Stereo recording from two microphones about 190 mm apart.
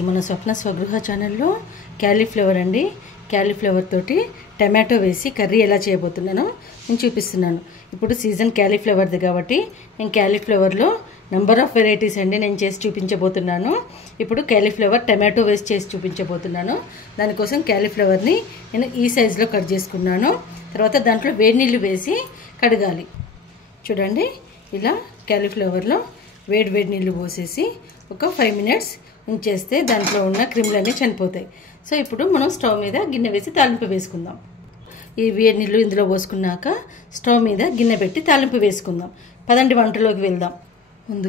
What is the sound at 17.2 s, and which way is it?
A woman's voice, 50° left (ahead or behind).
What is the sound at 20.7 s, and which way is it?
A woman's voice, 50° left (ahead or behind).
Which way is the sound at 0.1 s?
40° left (ahead or behind).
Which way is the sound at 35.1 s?
45° left (ahead or behind).